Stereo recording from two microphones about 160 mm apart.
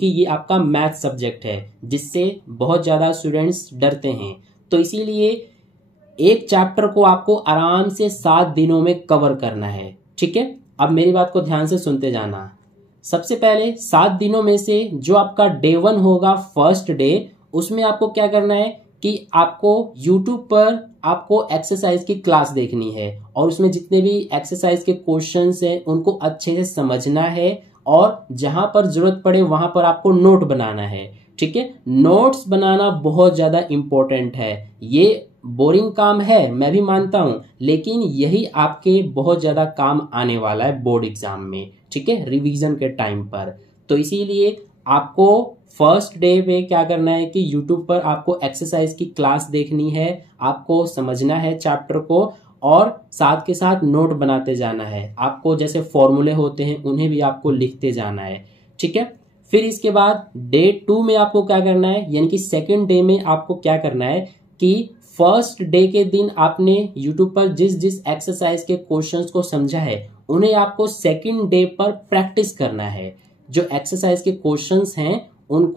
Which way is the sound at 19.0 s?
35° right (ahead or behind).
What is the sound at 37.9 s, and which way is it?
Speech, 35° right (ahead or behind).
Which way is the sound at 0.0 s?
35° right (ahead or behind).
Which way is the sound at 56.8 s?
30° right (ahead or behind).